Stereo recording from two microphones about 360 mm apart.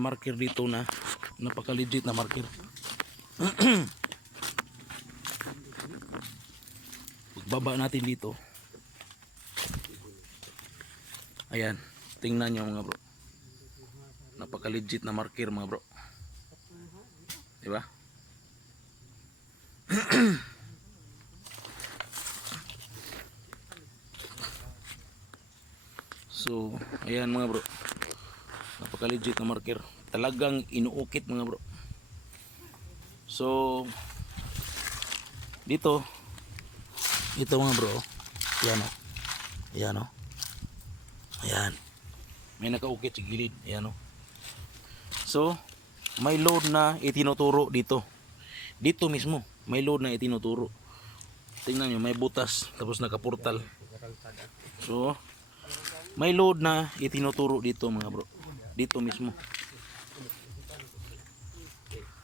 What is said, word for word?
marker dito na napaka legit na marker. Pagbaba natin dito, ayan, tingnan nyo mga bro, napaka legit na marker mga bro, diba? So ayan mga bro, napaka legit na marker, talagang inuukit mga bro. So dito, ito mga bro, ayan o, ayan o, ayan, may nakaukit sa gilid, ayan o. So may load na itinuturo dito, dito mismo may load na itinuturo. Tingnan nyo, may butas tapos nakaportal. So may load na itinuturo dito mga bro, dito mismo.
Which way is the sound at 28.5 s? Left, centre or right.
Right.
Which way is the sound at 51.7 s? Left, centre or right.
Centre.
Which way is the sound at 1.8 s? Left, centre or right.
Left.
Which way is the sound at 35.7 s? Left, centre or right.
Centre.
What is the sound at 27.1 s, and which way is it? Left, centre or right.
A man's voice, centre.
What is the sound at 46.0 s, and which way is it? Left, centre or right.
Speech, centre.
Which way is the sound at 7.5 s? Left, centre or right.
Centre.